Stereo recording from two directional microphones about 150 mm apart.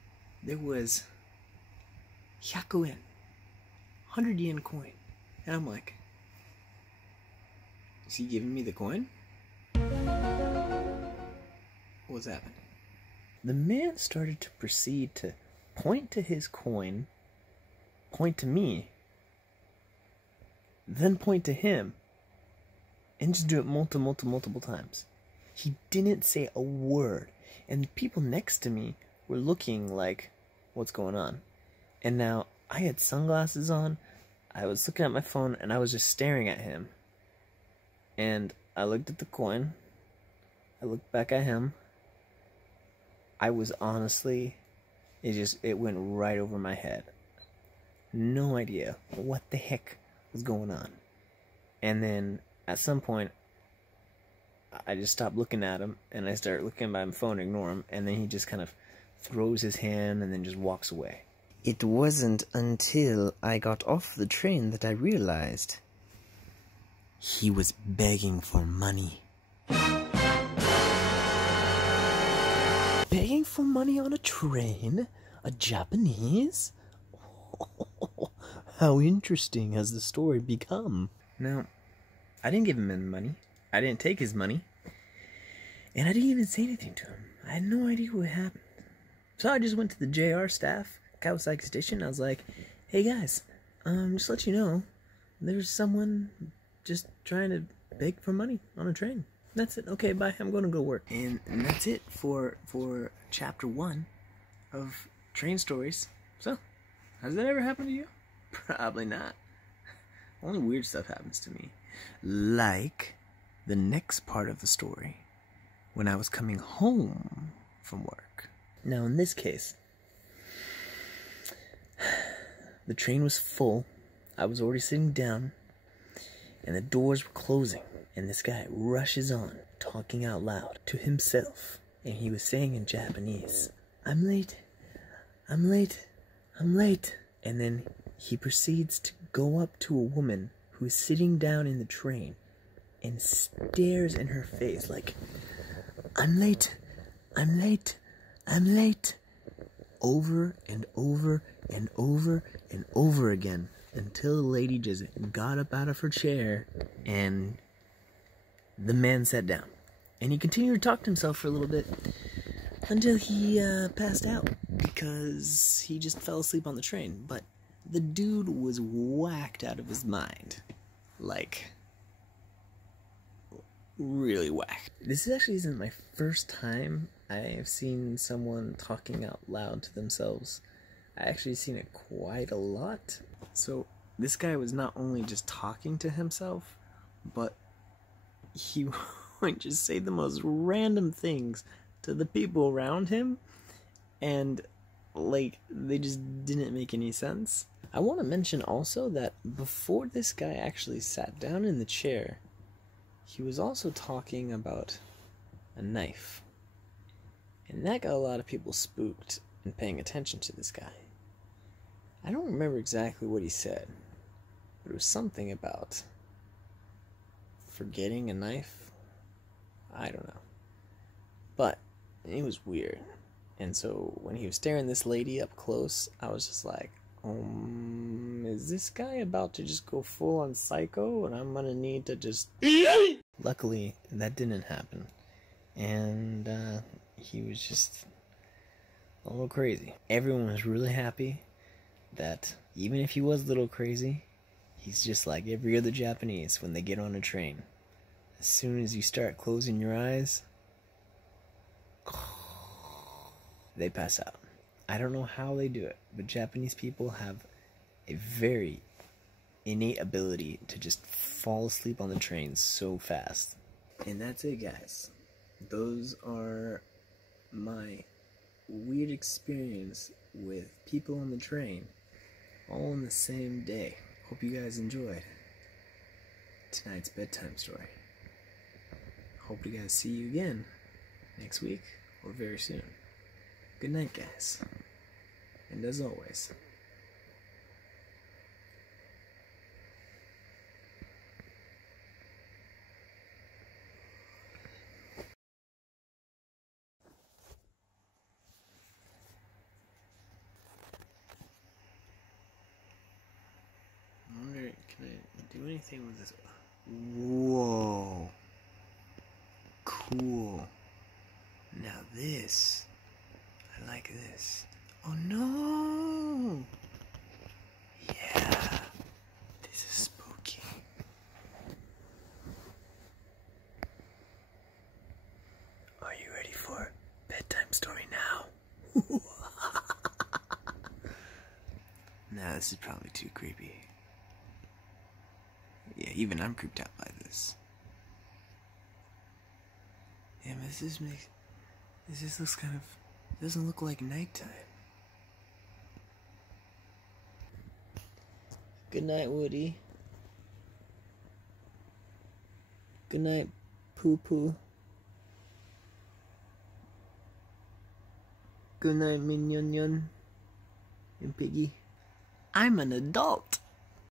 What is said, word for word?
there wasひゃくえん, one hundred yen coin. And I'm like, is he giving me the coin? What was happening? The man started to proceed to point to his coin, point to me, then point to him, and just do it multiple, multiple, multiple times. He didn't say a word, and the people next to me were looking like, what's going on? And now, I had sunglasses on, I was looking at my phone, and I was just staring at him. And I looked at the coin, I looked back at him. I was honestly, it just, it went right over my head. No idea what the heck was going on. And then, at some point, I just stopped looking at him, and I started looking at my phone, ignore him, and then he just kind of throws his hand and then just walks away. It wasn't until I got off the train that I realized he was begging for money. Begging for money on a train? A Japanese? Oh, how interesting has the story become? Now, I didn't give him any money. I didn't take his money. And I didn't even say anything to him. I had no idea what happened. So I just went to the J R staff, Kawasaki Station. I was like, hey guys, um, just to let you know, there's someone just trying to beg for money on a train. That's it. Okay, bye. I'm going to go work. And, and that's it for for chapter one of Train Stories. So, has that ever happened to you? Probably not. Only weird stuff happens to me. Like the next part of the story, when I was coming home from work. Now, in this case, the train was full. I was already sitting down, and the doors were closing. And this guy rushes on, talking out loud to himself. And he was saying in Japanese, I'm late, I'm late, I'm late. And then he proceeds to go up to a woman who is sitting down in the train and stares in her face like, I'm late, I'm late, I'm late. Over and over and over and over again until the lady just got up out of her chair and the man sat down. And he continued to talk to himself for a little bit until he uh, passed out because he just fell asleep on the train. But the dude was whacked out of his mind. Like, really whacked. This actually isn't my first time I've seen someone talking out loud to themselves. I actually seen it quite a lot. So this guy was not only just talking to himself, but he would just say the most random things to the people around him, and like they just didn't make any sense. I want to mention also that before this guy actually sat down in the chair, he was also talking about a knife, and that got a lot of people spooked and paying attention to this guy. I don't remember exactly what he said, but it was something about forgetting a knife. I don't know. But it was weird. And so when he was staring this lady up close, I was just like, um, is this guy about to just go full on psycho and I'm gonna need to just... Luckily, that didn't happen. And uh, he was just a little crazy. Everyone was really happy that even if he was a little crazy, he's just like every other Japanese when they get on a train. As soon as you start closing your eyes, they pass out. I don't know how they do it, but Japanese people have a very innate ability to just fall asleep on the train so fast. And that's it, guys. Those are my weird experience with people on the train, all on the same day. Hope you guys enjoyed tonight's bedtime story. Hope to guys see you again next week or very soon. Good night, guys. And as always, I wonder, can I do anything with this? Whoa. Cool. Now this. I like this. Oh no! Yeah. This is spooky. Are you ready for bedtime story now? Nah, this is probably too creepy. Yeah, even I'm creeped out by this. Yeah, but this just makes... This just looks kind of... It doesn't look like nighttime. Good night, Woody. Good night, Poo Poo. Good night, Mignon Yon and Piggy. I'm an adult.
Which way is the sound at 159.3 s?
10° left (ahead or behind).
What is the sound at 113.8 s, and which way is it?
Speech, 30° left (ahead or behind).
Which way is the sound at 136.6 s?
15° left (ahead or behind).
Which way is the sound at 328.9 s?
15° left (ahead or behind).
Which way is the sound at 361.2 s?
25° right (ahead or behind).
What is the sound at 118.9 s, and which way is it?
Speech, 5° left (ahead or behind).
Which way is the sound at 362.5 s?
10° left (ahead or behind).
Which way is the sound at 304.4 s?
10° left (ahead or behind).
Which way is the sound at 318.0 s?
10° left (ahead or behind).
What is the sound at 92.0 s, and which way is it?
Speech, centre (ahead or behind).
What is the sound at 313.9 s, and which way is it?
Speech, 10° left (ahead or behind).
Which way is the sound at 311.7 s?
15° left (ahead or behind).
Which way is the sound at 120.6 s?
10° left (ahead or behind).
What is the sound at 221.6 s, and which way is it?
Speech, centre (ahead or behind).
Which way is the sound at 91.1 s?
15° left (ahead or behind).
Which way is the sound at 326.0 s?
10° left (ahead or behind).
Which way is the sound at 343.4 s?
5° left (ahead or behind).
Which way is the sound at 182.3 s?
25° left (ahead or behind).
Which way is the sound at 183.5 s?
5° left (ahead or behind).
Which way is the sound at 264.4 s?
25° left (ahead or behind).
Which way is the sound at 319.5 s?
10° left (ahead or behind).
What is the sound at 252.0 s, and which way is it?
Snoring, 10° left (ahead or behind).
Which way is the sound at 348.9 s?
60° right (ahead or behind).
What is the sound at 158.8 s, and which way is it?
Speech, 10° left (ahead or behind).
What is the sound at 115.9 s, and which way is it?
Speech, 35° left (ahead or behind).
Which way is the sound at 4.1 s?
5° left (ahead or behind).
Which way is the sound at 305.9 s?
15° left (ahead or behind).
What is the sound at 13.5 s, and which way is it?
Speech, 15° left (ahead or behind).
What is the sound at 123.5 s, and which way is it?
Speech, 10° left (ahead or behind).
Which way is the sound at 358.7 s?
30° right (ahead or behind).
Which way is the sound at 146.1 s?
30° left (ahead or behind).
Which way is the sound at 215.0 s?
Centre (ahead or behind).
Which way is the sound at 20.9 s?
10° left (ahead or behind).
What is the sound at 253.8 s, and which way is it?
Speech, 10° left (ahead or behind).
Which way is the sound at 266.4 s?
5° left (ahead or behind).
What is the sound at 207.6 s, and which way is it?
Speech, centre (ahead or behind).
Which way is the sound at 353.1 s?
50° right (ahead or behind).